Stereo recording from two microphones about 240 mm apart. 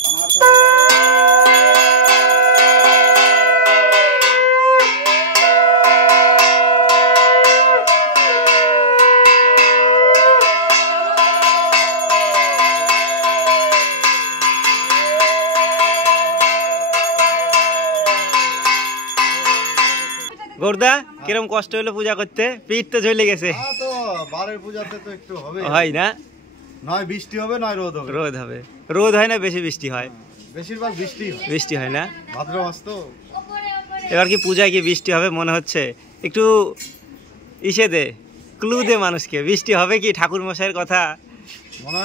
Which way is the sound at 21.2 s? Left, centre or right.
Centre.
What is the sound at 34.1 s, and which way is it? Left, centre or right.
A man's voice, centre.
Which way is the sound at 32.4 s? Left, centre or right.
Left.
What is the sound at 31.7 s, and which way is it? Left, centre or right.
A man's voice, centre.